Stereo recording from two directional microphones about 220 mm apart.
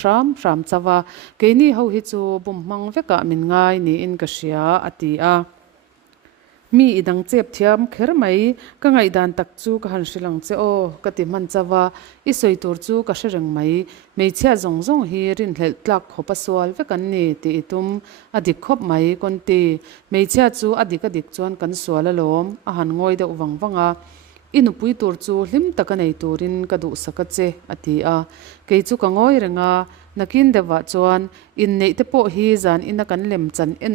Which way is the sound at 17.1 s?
50° right (ahead or behind).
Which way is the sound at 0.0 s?
50° right (ahead or behind).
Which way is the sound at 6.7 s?
55° right (ahead or behind).